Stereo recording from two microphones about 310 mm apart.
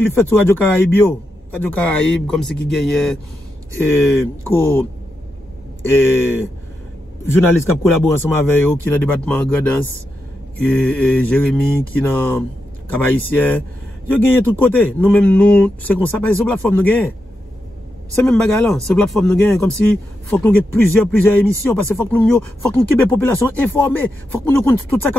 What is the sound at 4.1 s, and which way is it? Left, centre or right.
Speech, centre.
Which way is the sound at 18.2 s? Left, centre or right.
Centre.